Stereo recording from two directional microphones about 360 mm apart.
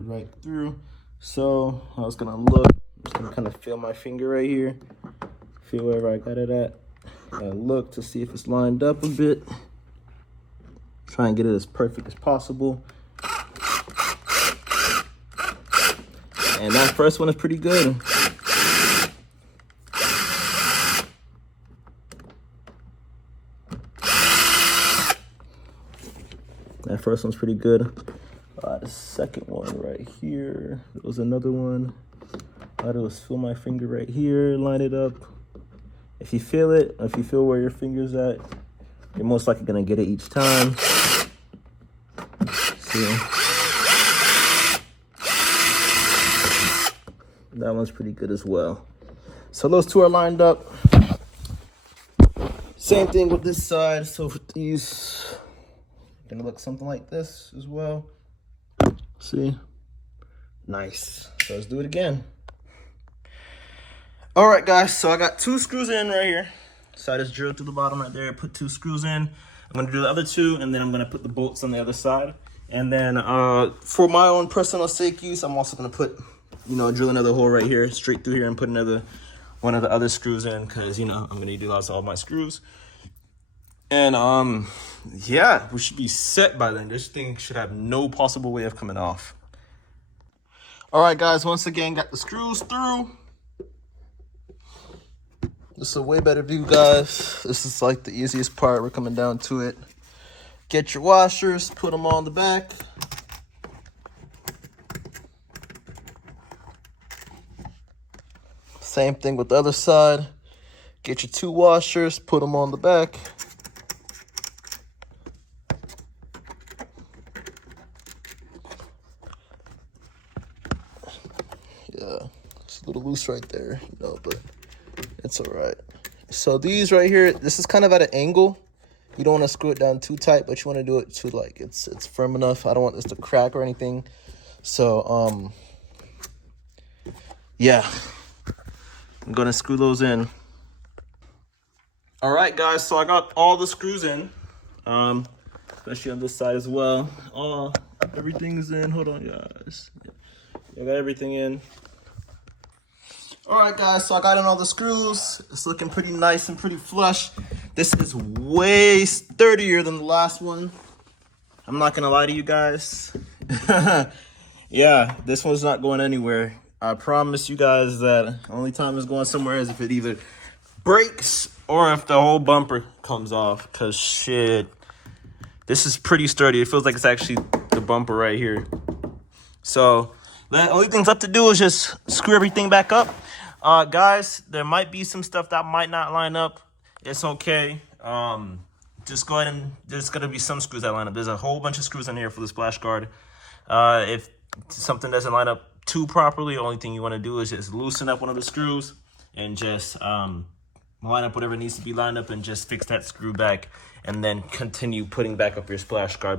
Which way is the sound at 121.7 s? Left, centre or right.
Right.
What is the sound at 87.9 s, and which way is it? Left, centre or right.
Speech, centre.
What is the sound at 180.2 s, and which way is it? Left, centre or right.
A man's voice, centre.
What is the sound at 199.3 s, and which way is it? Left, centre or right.
Speech, centre.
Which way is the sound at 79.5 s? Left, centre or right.
Centre.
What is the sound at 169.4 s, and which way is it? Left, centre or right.
Speech, centre.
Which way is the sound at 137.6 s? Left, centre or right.
Right.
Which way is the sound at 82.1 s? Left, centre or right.
Left.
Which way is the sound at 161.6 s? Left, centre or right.
Centre.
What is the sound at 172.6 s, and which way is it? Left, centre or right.
Speech, centre.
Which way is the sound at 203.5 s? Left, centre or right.
Centre.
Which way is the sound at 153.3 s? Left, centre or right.
Centre.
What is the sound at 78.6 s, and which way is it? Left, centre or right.
Speech, left.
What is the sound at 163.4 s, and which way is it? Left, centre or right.
Speech, centre.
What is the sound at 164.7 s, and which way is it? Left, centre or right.
Speech, left.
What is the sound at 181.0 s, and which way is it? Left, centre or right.
Speech, centre.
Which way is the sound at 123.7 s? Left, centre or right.
Right.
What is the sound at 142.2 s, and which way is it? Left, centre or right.
Speech, centre.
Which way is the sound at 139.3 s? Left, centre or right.
Centre.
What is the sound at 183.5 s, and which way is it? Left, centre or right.
Speech, centre.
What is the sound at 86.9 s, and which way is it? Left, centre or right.
Speech, centre.